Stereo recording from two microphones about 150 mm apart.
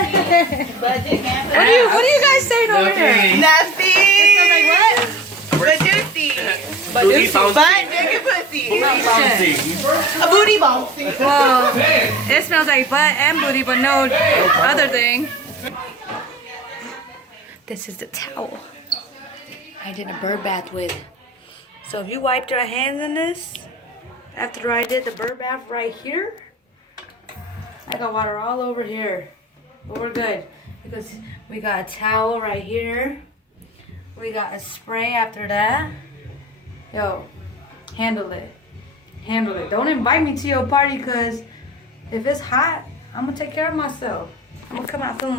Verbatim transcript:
What are you What are you guys saying over here? Nasty. Like what? Badoosie. Badoosie. Butt naked pussy. A booty bouncy. Well, it smells like butt and booty, but no other thing. This is the towel I did a bird bath with. So if you wiped your hands in this after I did the bird bath right here, I got water all over here. But we're good because we got a towel right here. We got a spray after that. Yo, handle it. Handle it. Don't invite me to your party because if it's hot, I'm going to take care of myself. I'm going to come out soon.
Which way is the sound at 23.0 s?
30° left (ahead or behind).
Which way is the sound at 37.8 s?
30° left (ahead or behind).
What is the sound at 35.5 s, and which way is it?
Speech, 35° left (ahead or behind).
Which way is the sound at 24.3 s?
20° left (ahead or behind).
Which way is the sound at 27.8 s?
30° left (ahead or behind).